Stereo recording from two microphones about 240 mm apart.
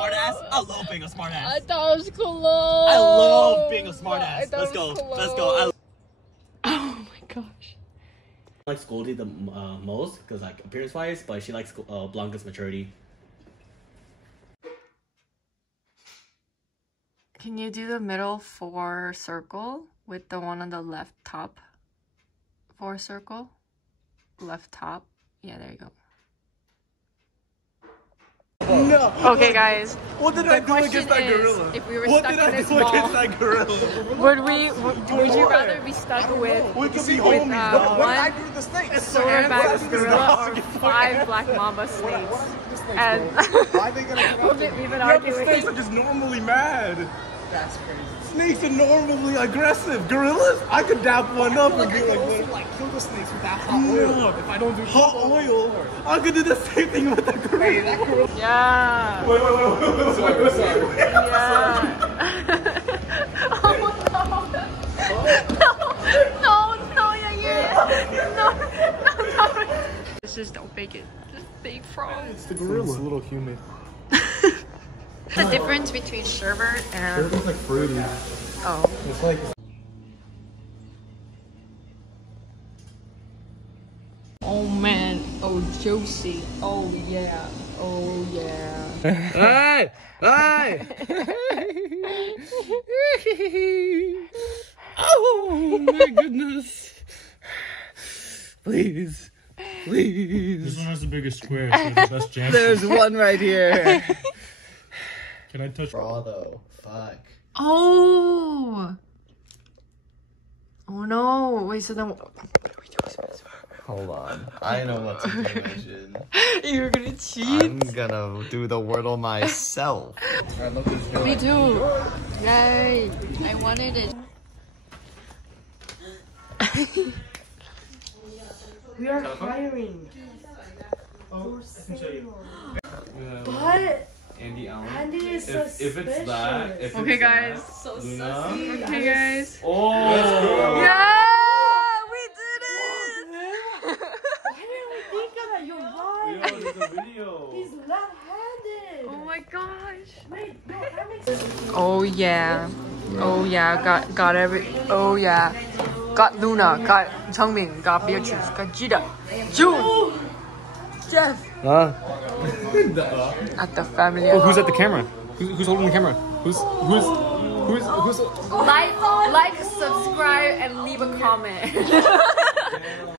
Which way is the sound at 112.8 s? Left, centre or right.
Centre.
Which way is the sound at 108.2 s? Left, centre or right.
Centre.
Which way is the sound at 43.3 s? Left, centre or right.
Centre.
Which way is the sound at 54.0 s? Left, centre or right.
Left.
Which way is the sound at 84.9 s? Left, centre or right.
Centre.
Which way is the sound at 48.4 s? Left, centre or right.
Left.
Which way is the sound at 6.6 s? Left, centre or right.
Centre.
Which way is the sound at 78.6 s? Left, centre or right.
Centre.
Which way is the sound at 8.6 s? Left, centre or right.
Right.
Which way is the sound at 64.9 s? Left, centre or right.
Centre.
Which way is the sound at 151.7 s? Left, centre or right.
Centre.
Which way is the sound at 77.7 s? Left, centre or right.
Centre.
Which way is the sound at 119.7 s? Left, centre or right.
Centre.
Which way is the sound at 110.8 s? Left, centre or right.
Centre.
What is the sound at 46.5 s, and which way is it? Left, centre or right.
A man's voice, centre.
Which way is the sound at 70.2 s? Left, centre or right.
Centre.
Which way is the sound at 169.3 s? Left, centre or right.
Centre.